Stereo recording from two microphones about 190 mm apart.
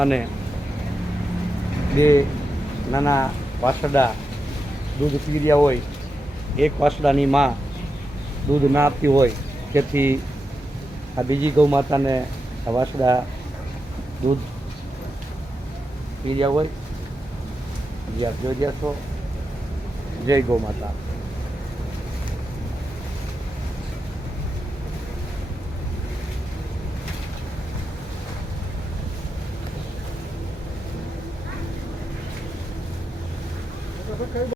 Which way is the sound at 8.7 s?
15° right (ahead or behind).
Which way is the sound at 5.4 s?
10° left (ahead or behind).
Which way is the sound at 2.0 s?
15° left (ahead or behind).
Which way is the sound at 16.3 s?
25° right (ahead or behind).